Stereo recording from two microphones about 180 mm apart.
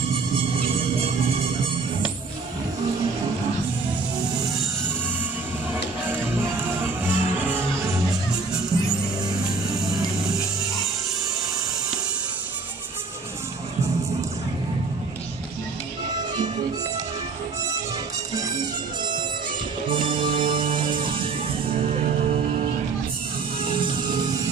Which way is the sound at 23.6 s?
25° right (ahead or behind).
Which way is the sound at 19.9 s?
30° right (ahead or behind).